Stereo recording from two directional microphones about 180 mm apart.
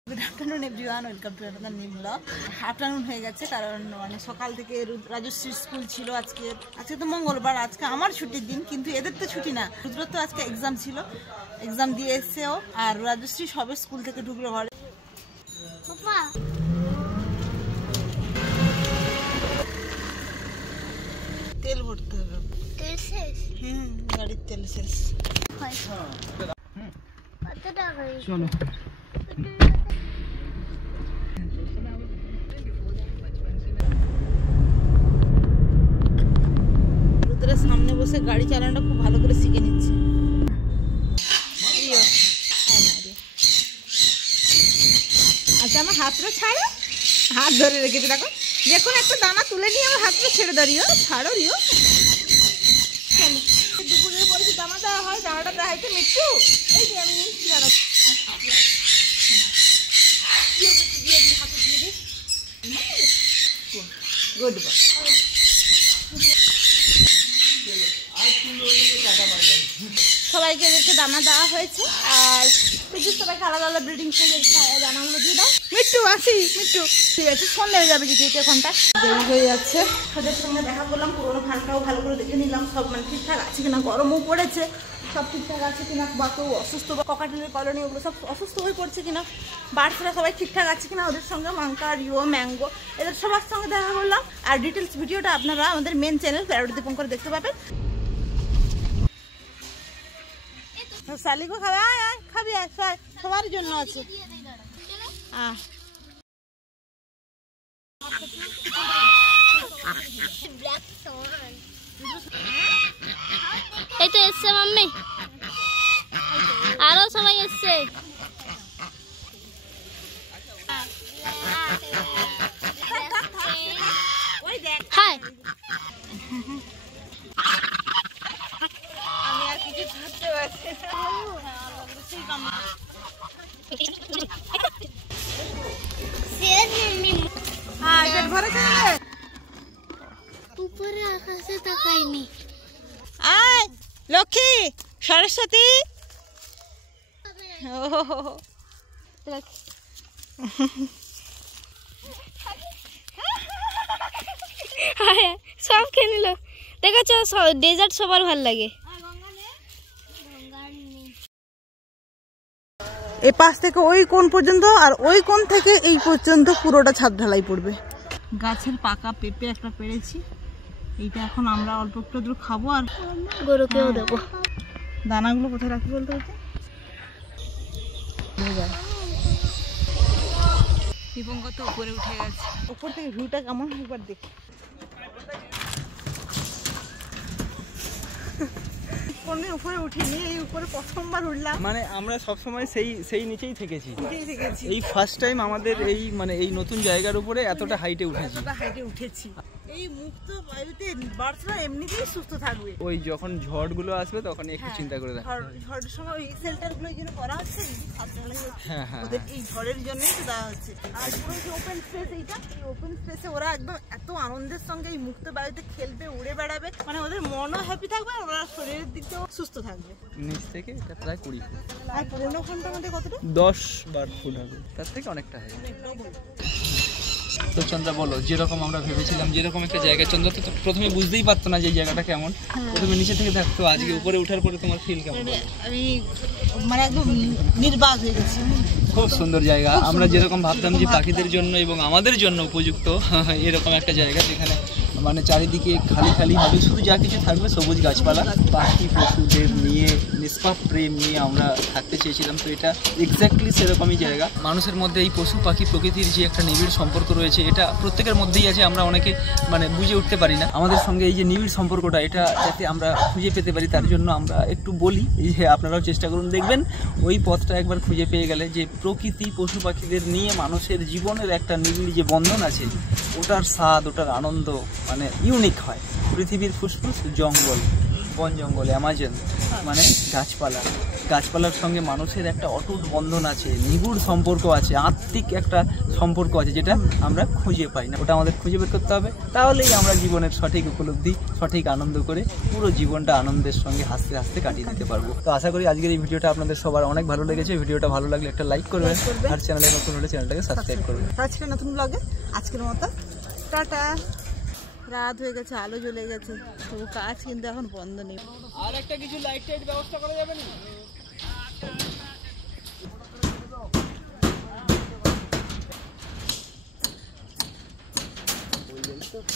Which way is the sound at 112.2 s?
45° left (ahead or behind).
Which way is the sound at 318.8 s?
90° right.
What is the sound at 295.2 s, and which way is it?
Speech, 15° left (ahead or behind).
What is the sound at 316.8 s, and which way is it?
Tick-tock, 15° left (ahead or behind).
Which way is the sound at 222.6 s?
15° left (ahead or behind).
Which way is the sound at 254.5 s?
15° left (ahead or behind).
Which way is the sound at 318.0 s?
15° left (ahead or behind).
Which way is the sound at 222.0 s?
40° left (ahead or behind).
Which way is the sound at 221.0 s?
25° left (ahead or behind).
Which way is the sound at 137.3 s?
10° left (ahead or behind).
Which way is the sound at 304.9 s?
20° left (ahead or behind).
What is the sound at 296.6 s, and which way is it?
Speech, 15° left (ahead or behind).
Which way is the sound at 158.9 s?
20° right (ahead or behind).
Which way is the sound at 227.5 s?
5° left (ahead or behind).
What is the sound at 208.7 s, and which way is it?
Speech, 20° left (ahead or behind).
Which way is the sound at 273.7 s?
10° left (ahead or behind).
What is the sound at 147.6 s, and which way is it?
Speech, 5° right (ahead or behind).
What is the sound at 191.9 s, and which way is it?
Speech, 35° left (ahead or behind).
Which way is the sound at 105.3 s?
30° left (ahead or behind).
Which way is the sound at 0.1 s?
10° left (ahead or behind).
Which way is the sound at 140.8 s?
85° left.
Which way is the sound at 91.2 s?
10° right (ahead or behind).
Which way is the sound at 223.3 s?
85° left.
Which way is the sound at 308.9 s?
50° left (ahead or behind).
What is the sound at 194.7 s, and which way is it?
Speech, 25° left (ahead or behind).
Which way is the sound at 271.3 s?
15° left (ahead or behind).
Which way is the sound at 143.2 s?
20° left (ahead or behind).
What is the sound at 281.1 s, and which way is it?
Speech, 10° left (ahead or behind).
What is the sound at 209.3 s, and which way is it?
Speech, centre (ahead or behind).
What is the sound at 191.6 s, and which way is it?
Speech, 20° left (ahead or behind).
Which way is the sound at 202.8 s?
15° left (ahead or behind).